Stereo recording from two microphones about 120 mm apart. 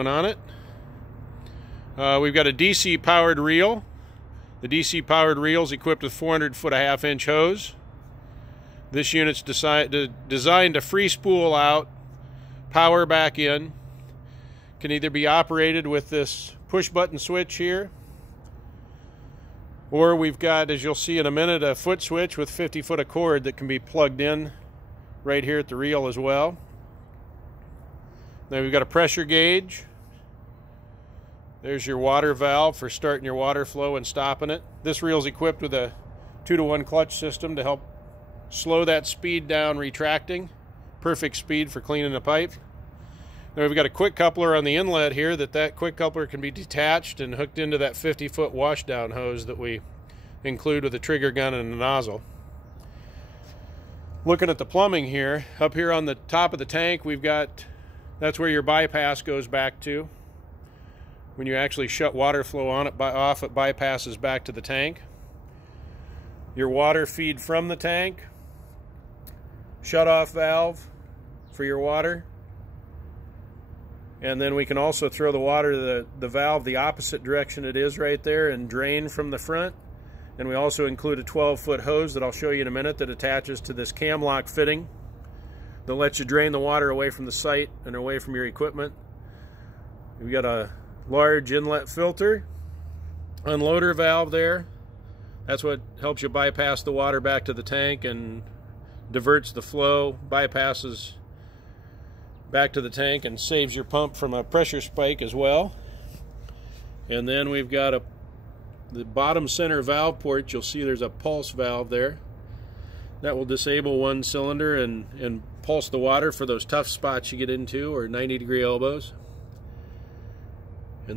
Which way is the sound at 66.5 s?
20° right (ahead or behind).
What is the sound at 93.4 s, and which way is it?
Speech, 40° right (ahead or behind).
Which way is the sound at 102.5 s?
40° right (ahead or behind).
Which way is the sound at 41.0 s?
Centre (ahead or behind).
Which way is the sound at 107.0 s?
50° right (ahead or behind).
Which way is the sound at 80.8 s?
25° right (ahead or behind).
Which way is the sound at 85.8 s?
25° right (ahead or behind).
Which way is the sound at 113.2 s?
40° right (ahead or behind).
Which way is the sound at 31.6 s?
10° right (ahead or behind).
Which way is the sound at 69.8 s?
20° right (ahead or behind).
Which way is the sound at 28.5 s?
10° right (ahead or behind).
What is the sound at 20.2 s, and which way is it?
Speech, 15° right (ahead or behind).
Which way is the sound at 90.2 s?
25° right (ahead or behind).